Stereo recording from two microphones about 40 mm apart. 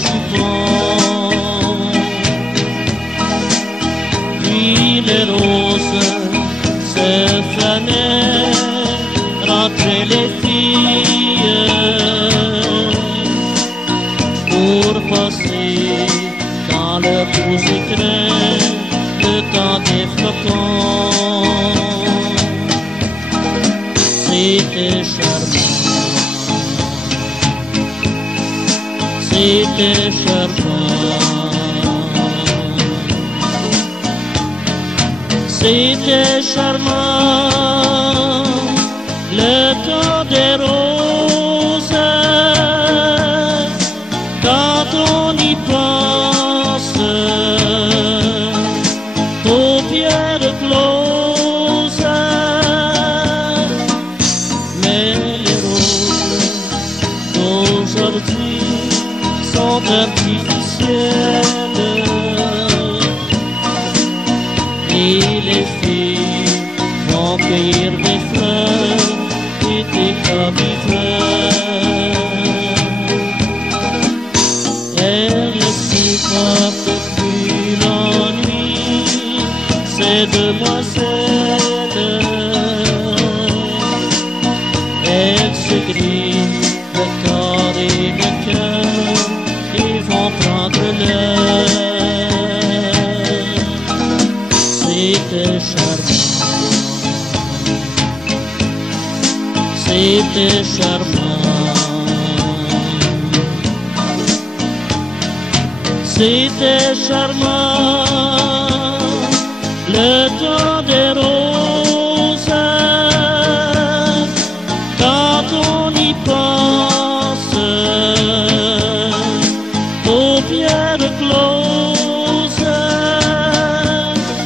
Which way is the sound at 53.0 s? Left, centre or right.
Right.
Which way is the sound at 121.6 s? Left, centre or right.
Centre.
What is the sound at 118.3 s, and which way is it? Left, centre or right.
Music, right.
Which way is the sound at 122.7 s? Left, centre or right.
Centre.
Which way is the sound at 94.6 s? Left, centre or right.
Centre.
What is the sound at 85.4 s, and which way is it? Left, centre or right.
Music, right.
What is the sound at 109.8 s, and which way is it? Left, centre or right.
Music, right.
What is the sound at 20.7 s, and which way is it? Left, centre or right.
Music, right.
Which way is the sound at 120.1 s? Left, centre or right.
Centre.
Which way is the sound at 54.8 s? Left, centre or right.
Centre.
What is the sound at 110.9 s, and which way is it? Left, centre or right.
Music, right.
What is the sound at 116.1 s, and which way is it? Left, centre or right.
Music, centre.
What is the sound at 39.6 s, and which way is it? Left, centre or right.
Music, right.